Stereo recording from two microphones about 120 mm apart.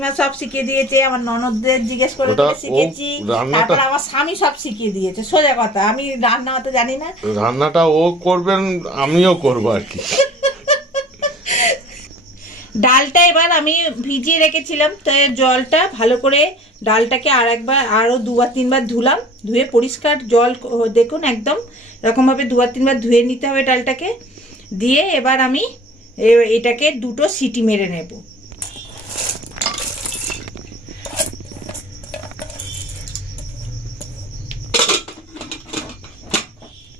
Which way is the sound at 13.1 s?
90° left.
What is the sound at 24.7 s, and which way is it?
Speech, 90° left.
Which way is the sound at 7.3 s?
Centre (ahead or behind).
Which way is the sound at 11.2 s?
80° left.